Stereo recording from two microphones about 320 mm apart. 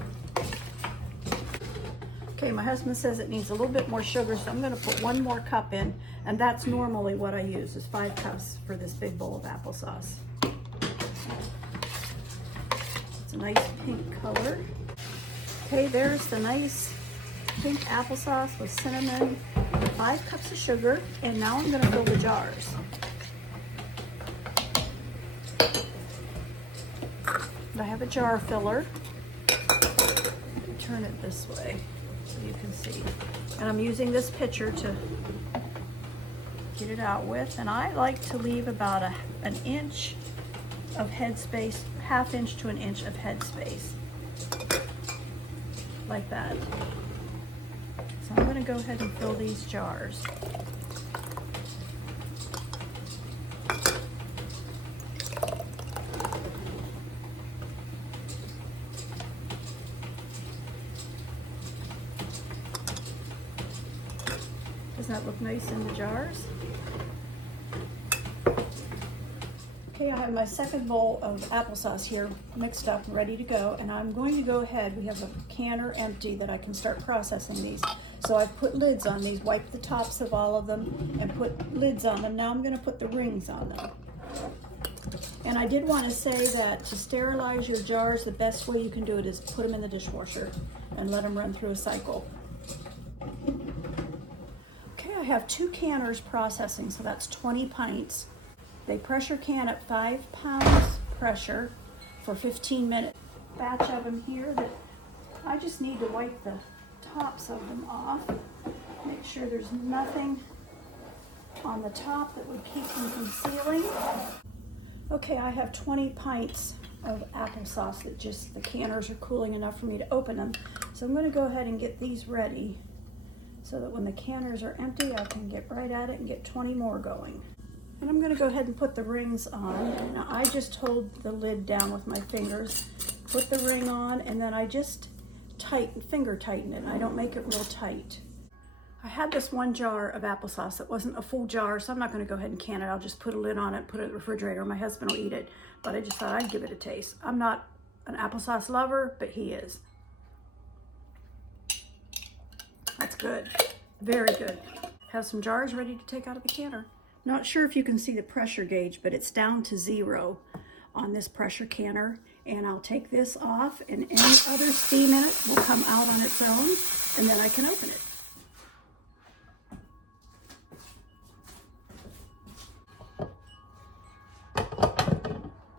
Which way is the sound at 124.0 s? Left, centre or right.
Centre.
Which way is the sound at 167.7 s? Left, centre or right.
Centre.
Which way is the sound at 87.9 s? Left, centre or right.
Centre.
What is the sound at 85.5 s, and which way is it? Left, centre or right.
A woman's voice, centre.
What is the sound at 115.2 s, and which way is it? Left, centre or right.
Speech, centre.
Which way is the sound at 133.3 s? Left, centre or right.
Centre.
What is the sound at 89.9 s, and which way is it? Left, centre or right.
A woman's voice, centre.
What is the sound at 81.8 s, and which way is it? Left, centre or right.
A woman's voice, centre.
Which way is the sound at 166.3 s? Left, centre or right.
Centre.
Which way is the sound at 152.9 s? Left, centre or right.
Centre.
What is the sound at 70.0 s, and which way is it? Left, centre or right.
A woman's voice, centre.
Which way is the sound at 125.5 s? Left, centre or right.
Centre.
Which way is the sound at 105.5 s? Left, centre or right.
Centre.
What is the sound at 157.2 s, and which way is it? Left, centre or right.
Speech, right.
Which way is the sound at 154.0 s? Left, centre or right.
Centre.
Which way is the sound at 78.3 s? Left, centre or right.
Centre.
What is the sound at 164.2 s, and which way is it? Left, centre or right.
Speech, centre.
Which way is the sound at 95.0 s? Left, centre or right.
Centre.